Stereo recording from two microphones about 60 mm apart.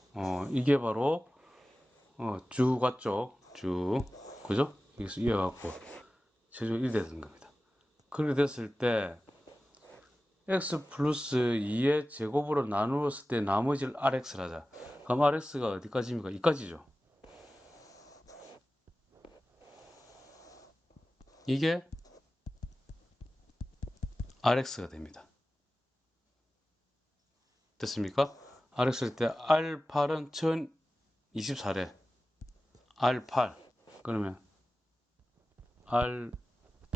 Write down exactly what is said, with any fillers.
어, 이게 바로 어, 주 같죠? 주, 그죠? 여기서 이어갖고 최종 일 되는 겁니다. 그렇게 됐을 때 x 플러스 이의 제곱으로 나누었을 때 나머지를 rx를 하자. 그럼 rx가 어디까지입니까? 이까지죠. 이게 rx가 됩니다. 됐습니까? rx일 때 알 팔은 천이십사래. 알 팔 그러면 알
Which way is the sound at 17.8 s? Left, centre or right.
Left.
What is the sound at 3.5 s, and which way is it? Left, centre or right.
Speech, centre.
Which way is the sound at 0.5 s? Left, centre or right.
Right.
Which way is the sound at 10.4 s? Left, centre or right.
Right.